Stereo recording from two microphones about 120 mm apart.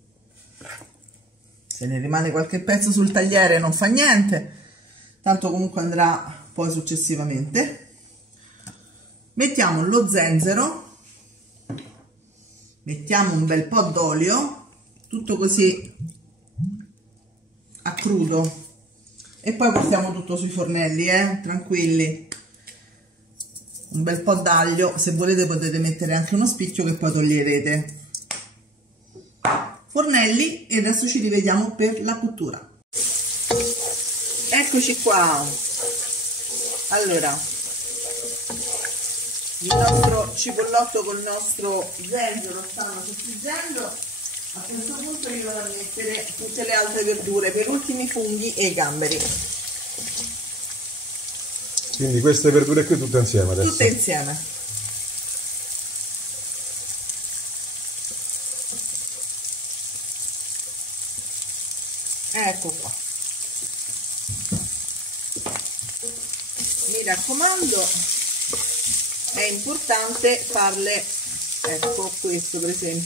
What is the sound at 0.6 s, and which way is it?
Dog, centre (ahead or behind).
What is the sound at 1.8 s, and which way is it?
Speech, 45° right (ahead or behind).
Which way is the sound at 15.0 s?
90° right.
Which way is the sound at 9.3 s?
90° right.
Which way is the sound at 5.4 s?
55° right (ahead or behind).